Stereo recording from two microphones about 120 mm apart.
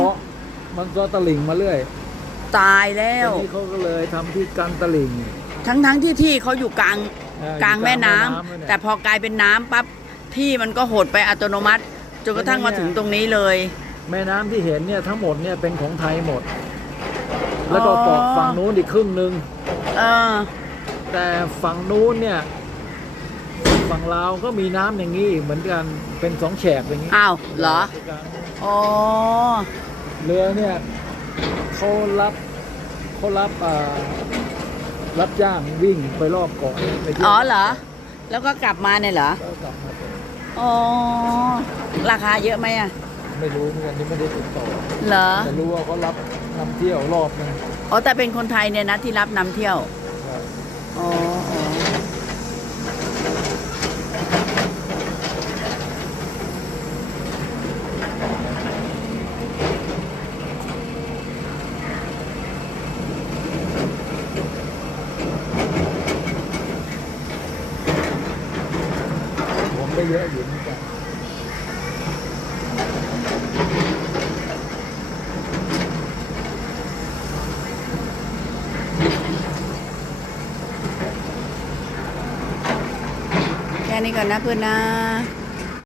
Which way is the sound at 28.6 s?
5° left (ahead or behind).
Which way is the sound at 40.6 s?
5° right (ahead or behind).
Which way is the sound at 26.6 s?
10° right (ahead or behind).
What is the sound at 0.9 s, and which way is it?
Speech, 20° right (ahead or behind).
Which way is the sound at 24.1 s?
10° right (ahead or behind).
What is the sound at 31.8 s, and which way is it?
Speech, 25° right (ahead or behind).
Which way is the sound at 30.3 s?
20° right (ahead or behind).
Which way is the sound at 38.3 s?
5° left (ahead or behind).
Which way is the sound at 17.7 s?
15° right (ahead or behind).